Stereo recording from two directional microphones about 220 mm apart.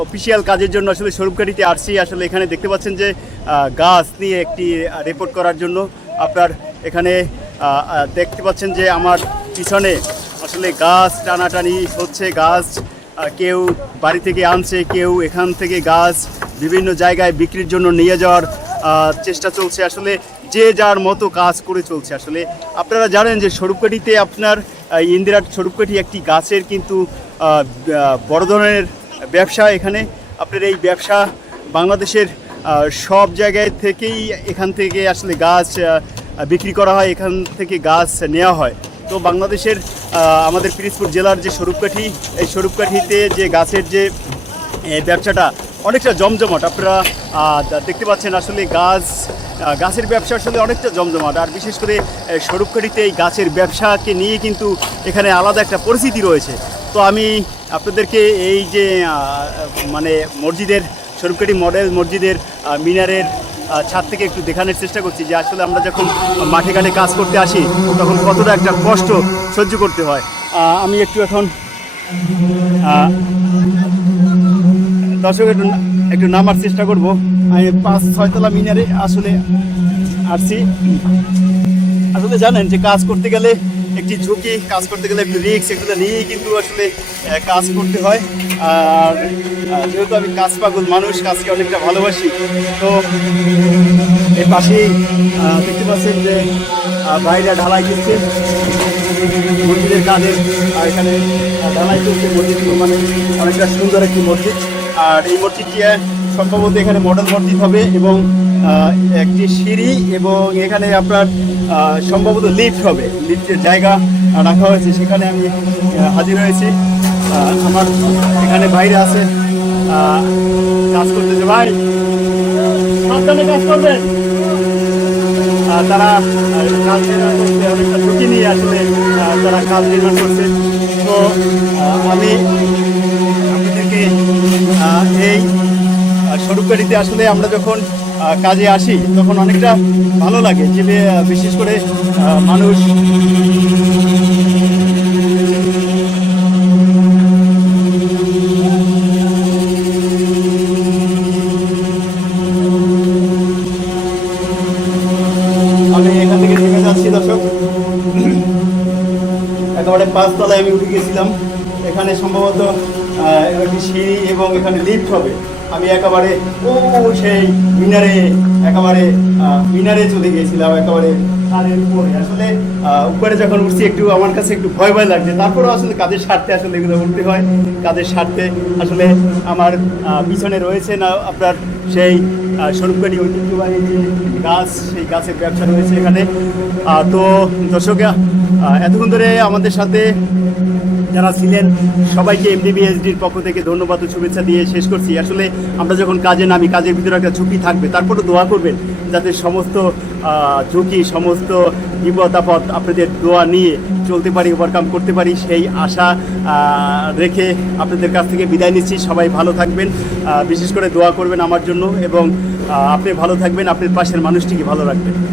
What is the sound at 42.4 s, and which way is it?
Speech, centre (ahead or behind).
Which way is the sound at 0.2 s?
Centre (ahead or behind).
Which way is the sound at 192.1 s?
10° right (ahead or behind).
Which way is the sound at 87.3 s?
Centre (ahead or behind).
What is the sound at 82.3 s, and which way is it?
A man's voice, centre (ahead or behind).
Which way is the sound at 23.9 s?
5° left (ahead or behind).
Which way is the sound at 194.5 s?
5° right (ahead or behind).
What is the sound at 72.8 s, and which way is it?
Mantra, 5° right (ahead or behind).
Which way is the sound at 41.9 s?
30° left (ahead or behind).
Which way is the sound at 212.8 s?
5° right (ahead or behind).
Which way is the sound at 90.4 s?
Centre (ahead or behind).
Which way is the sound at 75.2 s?
10° right (ahead or behind).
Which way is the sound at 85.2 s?
Centre (ahead or behind).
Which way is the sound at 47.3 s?
5° right (ahead or behind).